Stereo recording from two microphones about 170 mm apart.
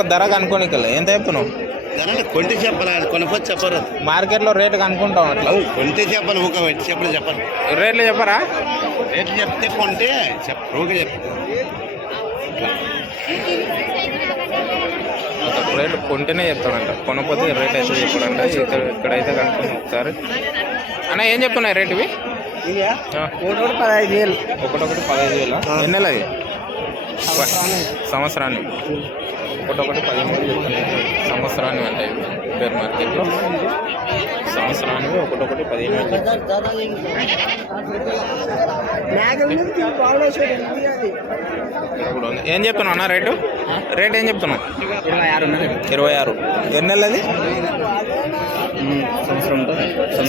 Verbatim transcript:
ధర కనుక్కోనికలే ఎంత చెప్తున్నావు? కొంటే చెప్పాలి, కొనపచ్చి చెప్పరు. మార్కెట్లో రేటు కనుక్కుంటాం అట్లా. కొంటే చెప్పాలి, ఊక చెప్పలు చెప్పరు. రేట్లు చెప్పరా? రేట్లు చెప్తే కొంటే చెప్పరు, ఊక చెప్పరు. రేటు కొంటేనే చెప్తాడంట, కొనపోతే రేట్ అయితే చెప్పాడంట. ఇక్కడ ఇక్కడైతే కనుక్కున్నాం ఒకసారి. అన్న ఏం చెప్తున్నాయి రేటు ఇవి? ఒకటి పదహైదు వేలు ఒకటొకటి పదహైదు వేలు ఎన్ని నెల అది? సంవత్సరాన్ని. ఒకటొకటి పదిహేను వేలు చెప్తున్నాయి సంవత్సరాన్ని అంటే పేరు మార్కెట్లో. సంవత్సరానికి ఒకటొకటి పదిహేను వేలు. ఏం చెప్తున్నావు అన్న రేటు? రేట్ ఏం చెప్తున్నావు? ఇరవై ఆరు ఇరవై ఆరు ఎన్ని నెలలు అది? సంవత్సరం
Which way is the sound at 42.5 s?
10° right (ahead or behind).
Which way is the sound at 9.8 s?
45° right (ahead or behind).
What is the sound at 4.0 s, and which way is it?
A man's voice, 25° right (ahead or behind).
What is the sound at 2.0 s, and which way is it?
Speech, 50° right (ahead or behind).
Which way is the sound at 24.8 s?
40° right (ahead or behind).